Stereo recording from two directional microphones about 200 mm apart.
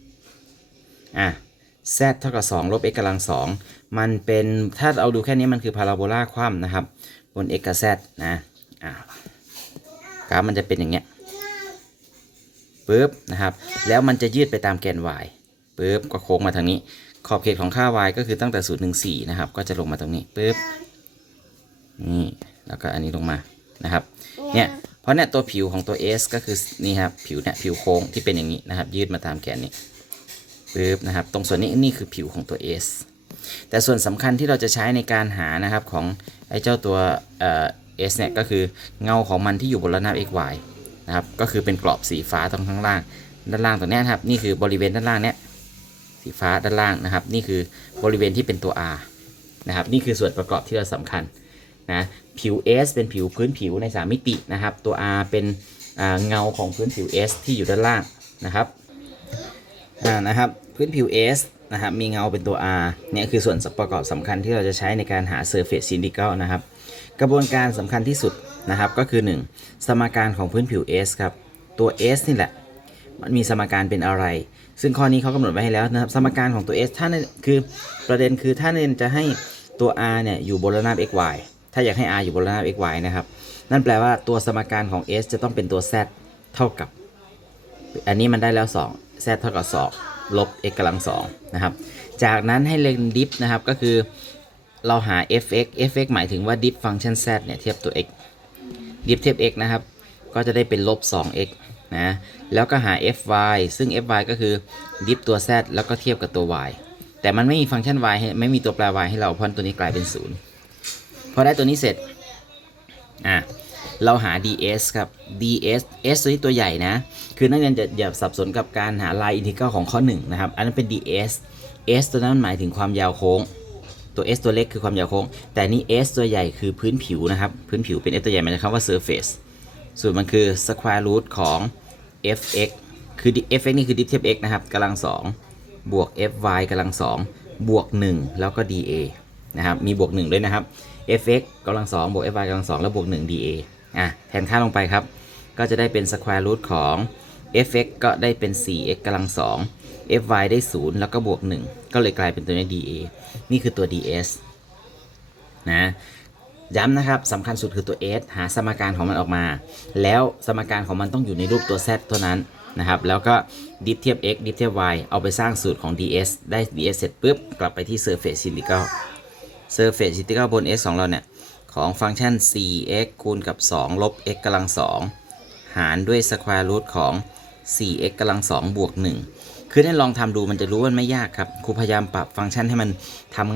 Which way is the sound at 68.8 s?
Centre (ahead or behind).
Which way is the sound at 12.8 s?
5° right (ahead or behind).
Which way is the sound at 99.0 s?
5° left (ahead or behind).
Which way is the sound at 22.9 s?
5° right (ahead or behind).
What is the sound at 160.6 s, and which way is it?
Speech, centre (ahead or behind).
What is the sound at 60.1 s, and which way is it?
Speech, centre (ahead or behind).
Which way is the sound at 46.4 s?
5° right (ahead or behind).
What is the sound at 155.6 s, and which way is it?
Speech, centre (ahead or behind).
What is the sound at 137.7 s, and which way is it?
Speech, centre (ahead or behind).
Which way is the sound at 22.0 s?
5° right (ahead or behind).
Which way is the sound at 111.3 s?
Centre (ahead or behind).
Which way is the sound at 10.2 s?
Centre (ahead or behind).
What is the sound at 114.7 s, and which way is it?
Speech, centre (ahead or behind).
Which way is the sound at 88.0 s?
5° left (ahead or behind).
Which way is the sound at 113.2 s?
5° right (ahead or behind).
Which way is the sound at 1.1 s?
Centre (ahead or behind).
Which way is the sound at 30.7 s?
5° right (ahead or behind).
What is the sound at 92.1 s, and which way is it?
Speech, centre (ahead or behind).